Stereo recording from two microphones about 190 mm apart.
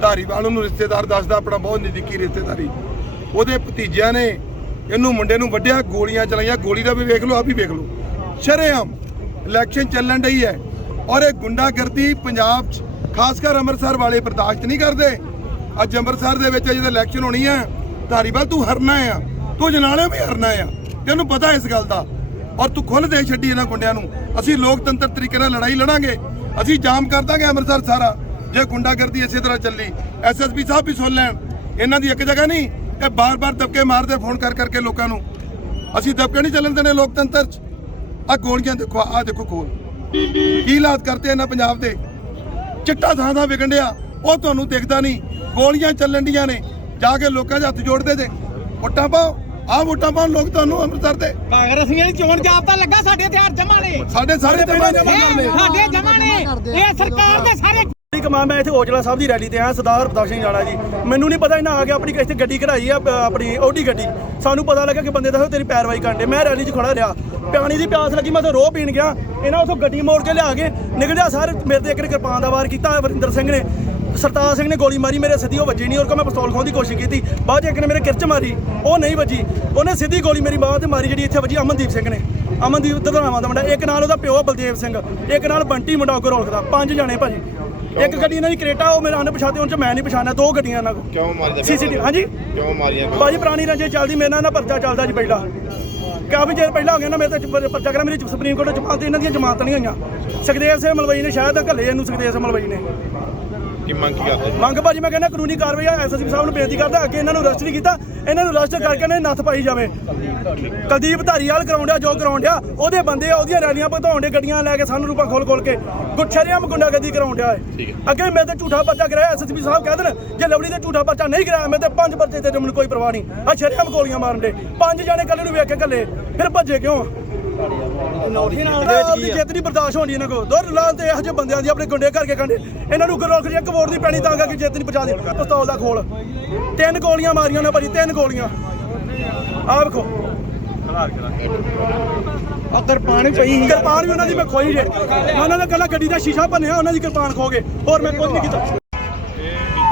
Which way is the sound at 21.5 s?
10° right (ahead or behind).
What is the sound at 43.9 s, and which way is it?
A man's voice, 10° right (ahead or behind).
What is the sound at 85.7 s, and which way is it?
Speech, 5° right (ahead or behind).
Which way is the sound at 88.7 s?
10° right (ahead or behind).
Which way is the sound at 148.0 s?
20° left (ahead or behind).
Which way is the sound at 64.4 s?
10° right (ahead or behind).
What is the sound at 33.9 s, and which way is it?
A man's voice, 10° right (ahead or behind).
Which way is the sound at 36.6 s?
10° right (ahead or behind).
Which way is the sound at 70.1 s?
5° right (ahead or behind).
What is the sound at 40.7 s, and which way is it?
A man's voice, 10° right (ahead or behind).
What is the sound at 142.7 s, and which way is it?
Speech, 50° left (ahead or behind).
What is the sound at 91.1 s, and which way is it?
Speech, 40° right (ahead or behind).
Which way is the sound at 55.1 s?
35° left (ahead or behind).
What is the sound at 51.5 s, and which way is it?
Speech, 35° left (ahead or behind).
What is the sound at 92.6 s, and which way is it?
Speech, 45° right (ahead or behind).